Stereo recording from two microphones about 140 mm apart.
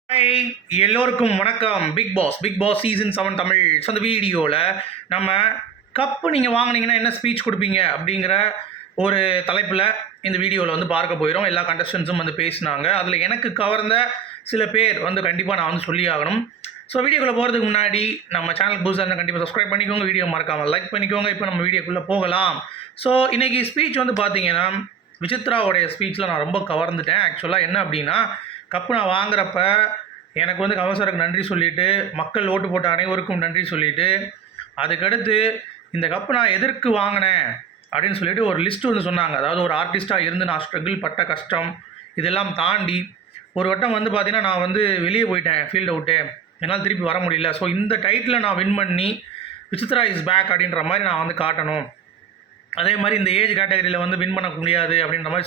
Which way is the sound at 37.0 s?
45° left (ahead or behind).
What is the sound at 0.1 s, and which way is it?
A man's voice, 45° left (ahead or behind).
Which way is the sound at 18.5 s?
40° left (ahead or behind).